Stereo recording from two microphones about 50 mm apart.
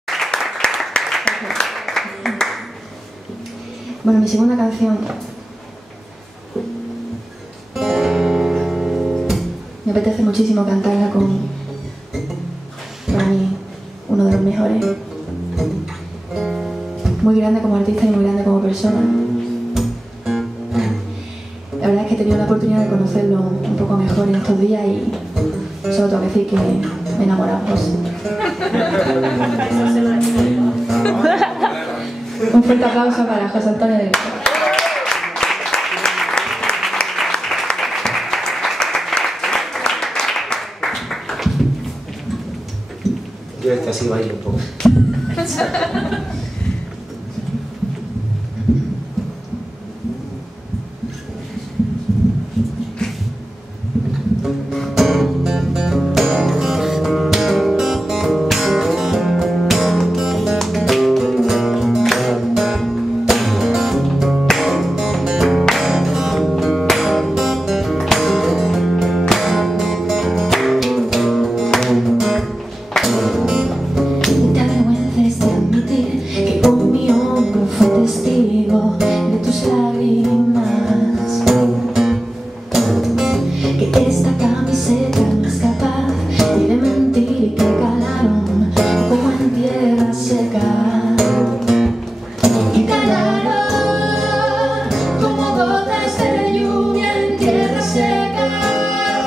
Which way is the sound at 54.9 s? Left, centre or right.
Centre.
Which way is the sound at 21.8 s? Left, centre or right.
Centre.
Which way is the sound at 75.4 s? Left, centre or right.
Centre.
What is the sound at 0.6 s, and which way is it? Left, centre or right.
Applause, centre.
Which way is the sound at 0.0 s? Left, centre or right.
Centre.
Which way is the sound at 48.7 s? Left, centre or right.
Centre.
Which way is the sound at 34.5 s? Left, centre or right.
Centre.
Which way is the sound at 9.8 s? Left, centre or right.
Centre.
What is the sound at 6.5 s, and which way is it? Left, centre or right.
Music, centre.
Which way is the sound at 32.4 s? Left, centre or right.
Centre.